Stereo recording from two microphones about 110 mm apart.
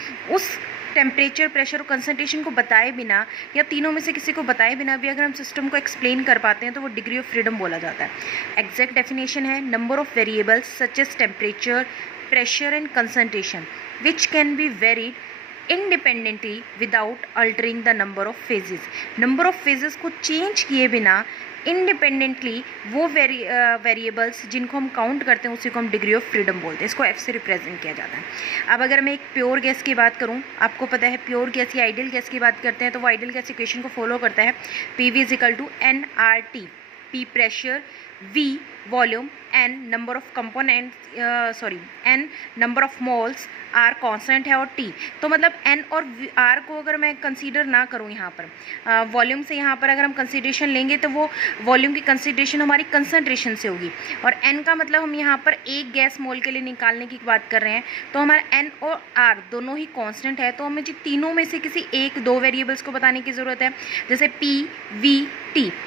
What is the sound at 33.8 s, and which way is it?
Speech, 15° left (ahead or behind).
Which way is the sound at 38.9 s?
45° left (ahead or behind).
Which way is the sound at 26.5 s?
10° left (ahead or behind).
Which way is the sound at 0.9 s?
45° left (ahead or behind).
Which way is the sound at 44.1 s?
45° left (ahead or behind).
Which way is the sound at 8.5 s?
40° left (ahead or behind).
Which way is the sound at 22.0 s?
40° left (ahead or behind).